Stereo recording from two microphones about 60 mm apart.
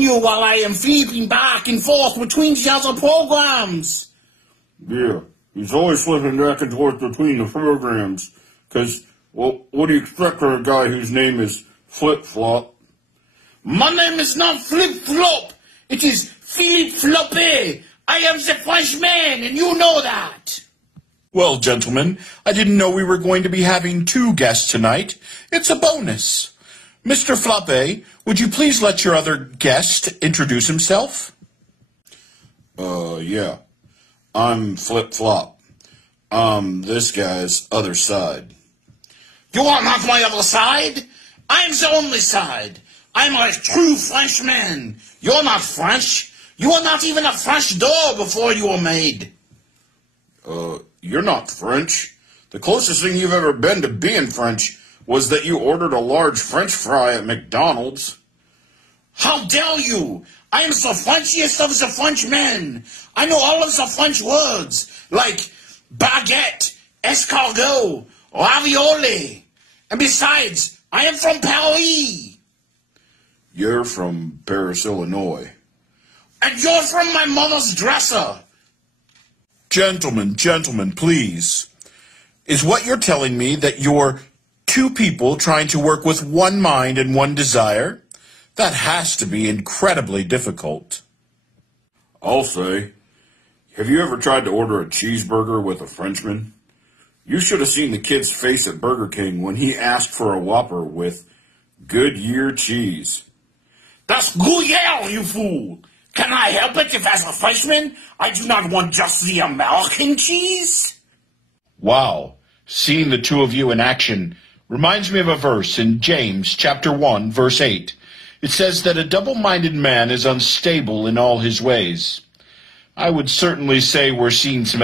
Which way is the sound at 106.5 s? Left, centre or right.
Right.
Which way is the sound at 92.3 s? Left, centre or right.
Right.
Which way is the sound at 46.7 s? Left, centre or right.
Right.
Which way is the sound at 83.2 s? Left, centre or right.
Centre.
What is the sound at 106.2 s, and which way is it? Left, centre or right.
Speech, right.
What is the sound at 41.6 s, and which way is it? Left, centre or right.
Speech, right.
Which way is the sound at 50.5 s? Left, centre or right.
Right.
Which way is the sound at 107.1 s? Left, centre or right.
Right.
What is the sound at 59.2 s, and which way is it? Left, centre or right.
Speech, right.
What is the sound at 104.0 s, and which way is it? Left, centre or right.
Speech, right.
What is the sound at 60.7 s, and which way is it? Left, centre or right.
Speech, right.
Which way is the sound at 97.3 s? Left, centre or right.
Right.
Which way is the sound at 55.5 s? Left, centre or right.
Right.